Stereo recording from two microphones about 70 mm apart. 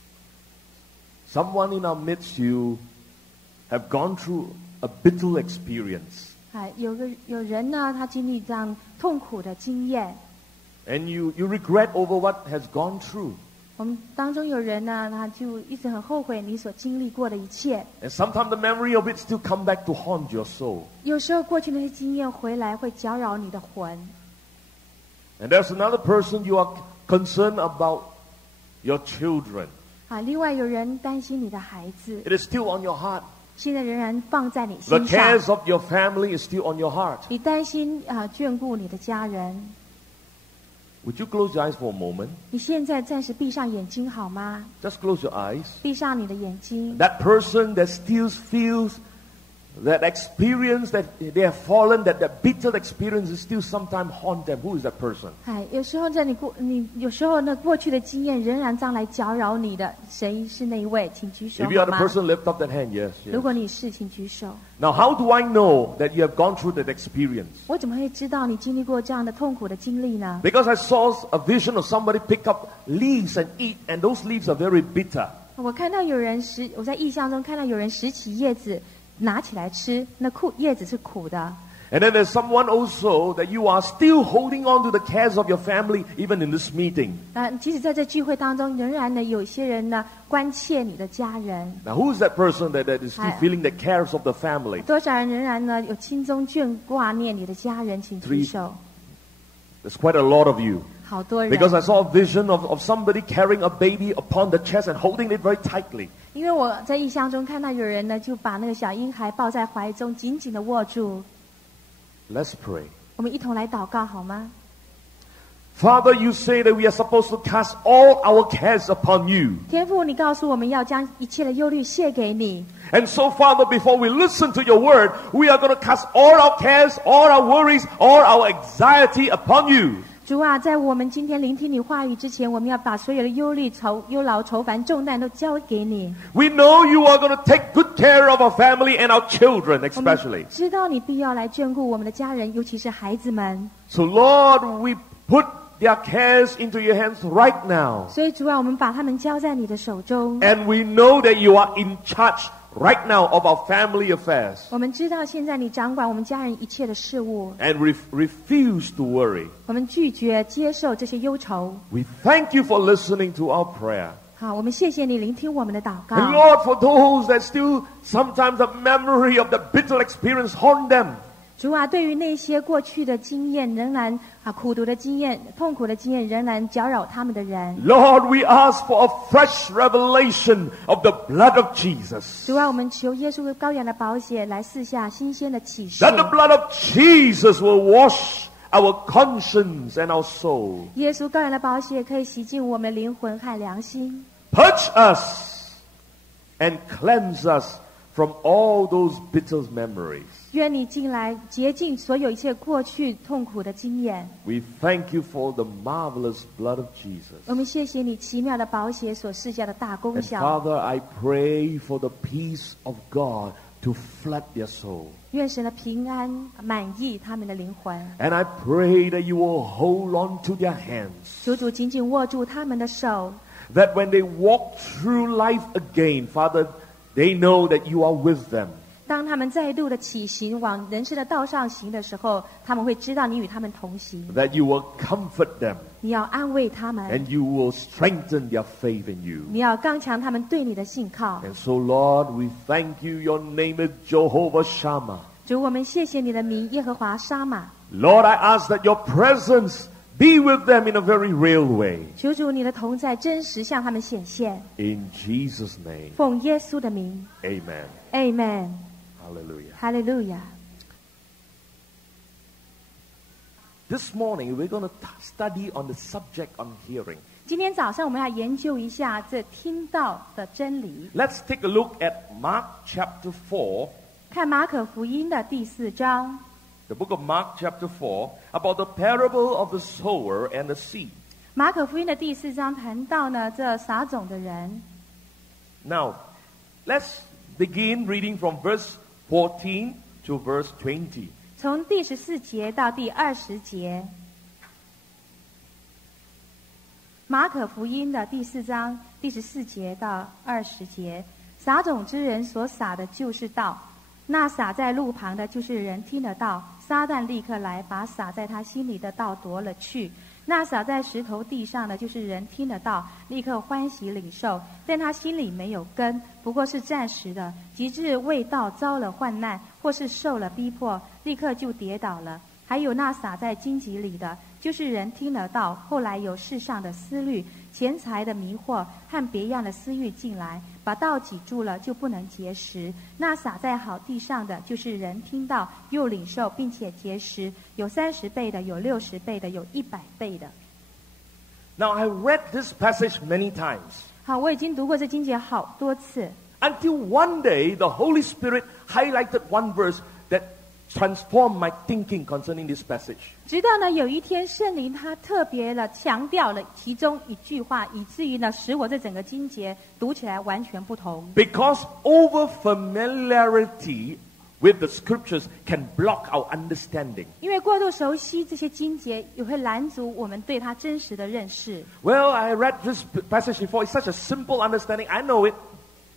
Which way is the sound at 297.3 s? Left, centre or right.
Right.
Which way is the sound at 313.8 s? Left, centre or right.
Right.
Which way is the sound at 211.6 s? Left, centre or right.
Right.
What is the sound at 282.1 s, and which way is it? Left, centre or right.
A man's voice, right.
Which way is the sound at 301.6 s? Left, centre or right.
Right.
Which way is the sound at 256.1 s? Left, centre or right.
Right.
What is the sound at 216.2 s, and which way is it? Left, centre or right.
A woman's voice, right.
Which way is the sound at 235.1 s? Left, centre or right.
Right.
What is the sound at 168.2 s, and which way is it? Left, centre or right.
A woman's voice, right.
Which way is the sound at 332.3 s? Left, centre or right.
Right.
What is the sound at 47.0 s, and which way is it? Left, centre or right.
A woman's voice, right.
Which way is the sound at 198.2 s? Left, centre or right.
Right.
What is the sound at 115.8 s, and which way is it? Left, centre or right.
A man's voice, right.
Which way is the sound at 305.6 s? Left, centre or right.
Right.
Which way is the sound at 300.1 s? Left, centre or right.
Right.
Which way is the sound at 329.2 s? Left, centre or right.
Right.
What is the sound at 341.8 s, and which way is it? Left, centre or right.
A man's voice, right.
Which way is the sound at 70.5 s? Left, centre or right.
Right.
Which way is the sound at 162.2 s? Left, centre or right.
Right.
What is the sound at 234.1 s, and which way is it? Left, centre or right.
Speech, right.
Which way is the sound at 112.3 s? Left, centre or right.
Right.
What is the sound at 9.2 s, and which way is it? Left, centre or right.
A woman's voice, right.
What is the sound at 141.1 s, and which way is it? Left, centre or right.
A woman's voice, right.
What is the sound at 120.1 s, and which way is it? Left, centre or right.
A woman's voice, right.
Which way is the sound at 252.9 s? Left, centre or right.
Right.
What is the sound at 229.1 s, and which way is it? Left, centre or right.
A woman's voice, right.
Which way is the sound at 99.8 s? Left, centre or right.
Right.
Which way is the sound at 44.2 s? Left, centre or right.
Right.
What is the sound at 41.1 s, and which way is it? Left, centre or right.
Speech, right.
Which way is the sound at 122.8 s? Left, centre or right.
Right.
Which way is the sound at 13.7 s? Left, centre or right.
Right.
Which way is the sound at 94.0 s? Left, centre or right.
Right.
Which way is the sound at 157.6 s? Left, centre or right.
Right.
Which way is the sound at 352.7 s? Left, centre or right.
Right.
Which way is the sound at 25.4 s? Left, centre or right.
Right.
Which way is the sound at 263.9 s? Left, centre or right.
Right.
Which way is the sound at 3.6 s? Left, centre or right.
Right.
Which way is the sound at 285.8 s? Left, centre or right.
Right.